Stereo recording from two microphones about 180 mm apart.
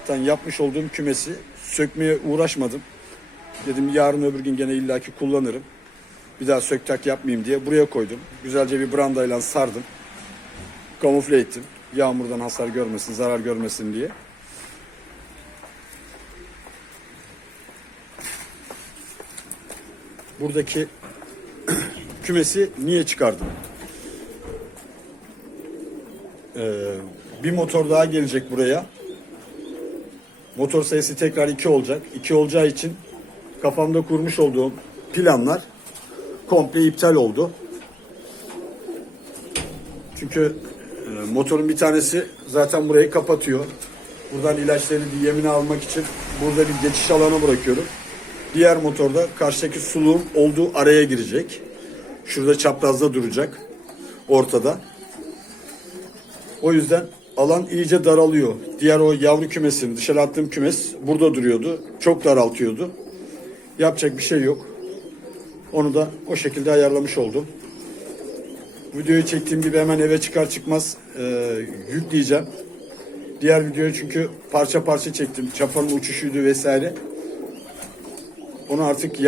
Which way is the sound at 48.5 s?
Centre (ahead or behind).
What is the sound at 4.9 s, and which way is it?
A man's voice, 5° left (ahead or behind).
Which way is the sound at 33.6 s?
5° left (ahead or behind).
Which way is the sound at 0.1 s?
5° right (ahead or behind).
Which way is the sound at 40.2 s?
10° left (ahead or behind).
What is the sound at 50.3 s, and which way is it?
A man's voice, 15° right (ahead or behind).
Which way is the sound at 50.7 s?
Centre (ahead or behind).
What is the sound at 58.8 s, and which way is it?
Speech, centre (ahead or behind).